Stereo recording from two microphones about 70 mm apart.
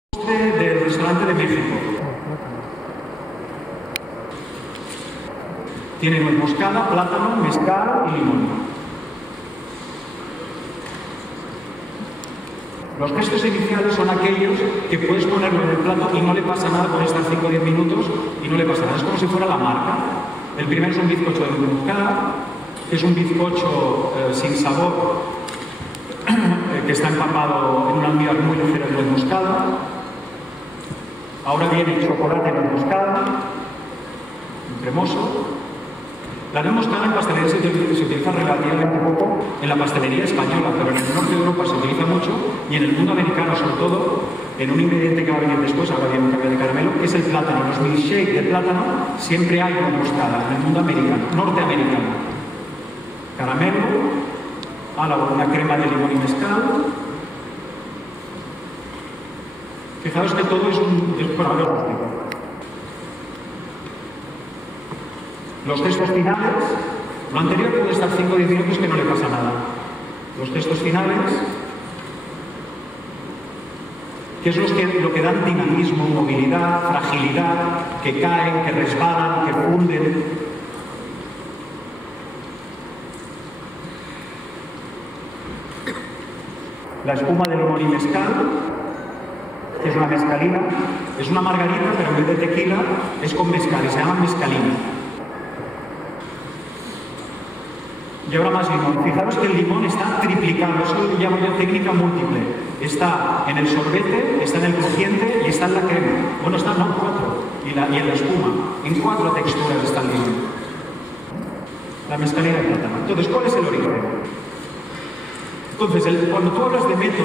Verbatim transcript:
del restaurante de México. Tiene nuez moscada, plátano, mezcal y limón. Los gestos iniciales son aquellos que puedes ponerlo en el plato y no le pasa nada con estar cinco o diez minutos y no le pasa nada. Es como si fuera la marca. El primero es un bizcocho de nuez moscada, que es un bizcocho eh, sin sabor, eh, que está empapado en un almíbar muy ligero de nuez moscada. Ahora viene chocolate nuez moscada, cremoso. La nuez moscada en pastelería se utiliza, se utiliza relativamente poco en la pastelería española, pero en el norte de Europa se utiliza mucho y en el mundo americano, sobre todo, en un ingrediente que va a venir después, ahora viene un café de caramelo, que es el plátano. Los milkshakes de plátano siempre hay nuez moscada en el mundo americano, norteamericano. Caramelo, ahora una crema de limón y mezcal. Fijaos que todo es un... Es, bueno, ahora os explico. Los gestos finales, lo anterior puede estar cinco o diez minutos que no le pasa nada. Los gestos finales, que es los que, lo que dan dinamismo, movilidad, fragilidad, que caen, que resbalan, que funden. La espuma de limón y mezcal, que es una mezcalina, es una margarita, pero en vez de tequila es con mezcal y se llama mezcalina. Y ahora más limón. Fijaros que el limón está triplicado, eso lo llamo yo técnica múltiple. Está en el sorbete, está en el crujiente y está en la crema. Bueno, está no, cuatro. Y, la, y en la espuma. En cuatro texturas está el limón. La mezcalina de plátano. Entonces, ¿cuál es el origen? Entonces, el, cuando tú hablas de método,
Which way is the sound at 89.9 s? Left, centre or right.
Centre.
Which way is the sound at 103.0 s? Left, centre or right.
Centre.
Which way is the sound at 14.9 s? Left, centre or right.
Centre.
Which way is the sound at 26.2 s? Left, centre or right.
Centre.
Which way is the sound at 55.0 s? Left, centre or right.
Centre.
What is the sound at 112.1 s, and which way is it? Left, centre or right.
A man's voice, centre.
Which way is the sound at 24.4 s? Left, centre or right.
Centre.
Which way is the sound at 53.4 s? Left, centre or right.
Centre.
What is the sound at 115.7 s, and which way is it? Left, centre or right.
A man's voice, centre.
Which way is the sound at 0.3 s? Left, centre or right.
Centre.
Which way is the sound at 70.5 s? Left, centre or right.
Centre.